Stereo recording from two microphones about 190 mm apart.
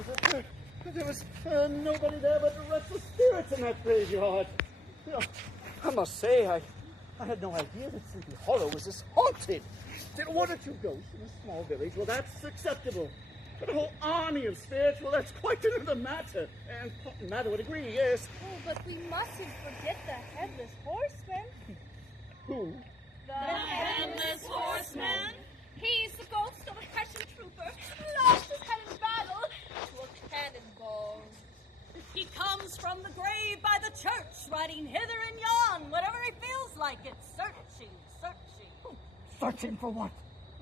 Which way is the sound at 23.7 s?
Centre (ahead or behind).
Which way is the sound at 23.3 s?
Centre (ahead or behind).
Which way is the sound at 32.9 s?
50° right (ahead or behind).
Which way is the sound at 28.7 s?
5° right (ahead or behind).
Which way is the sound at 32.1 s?
5° right (ahead or behind).